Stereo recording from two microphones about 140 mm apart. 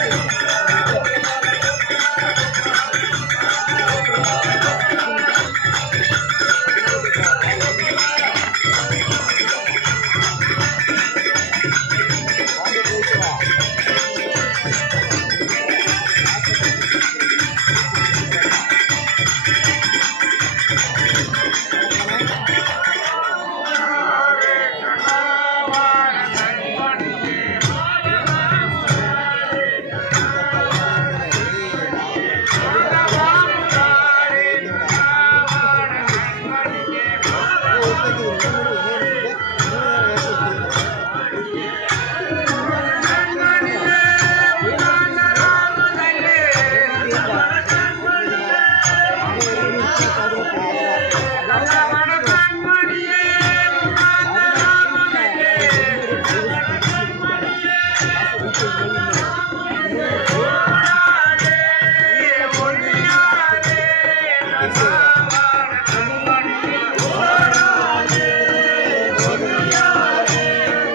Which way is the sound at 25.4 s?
60° left (ahead or behind).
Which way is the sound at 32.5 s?
50° left (ahead or behind).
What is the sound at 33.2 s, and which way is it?
Music, 55° left (ahead or behind).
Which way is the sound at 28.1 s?
60° left (ahead or behind).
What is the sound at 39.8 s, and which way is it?
Music, 60° left (ahead or behind).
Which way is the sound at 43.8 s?
35° left (ahead or behind).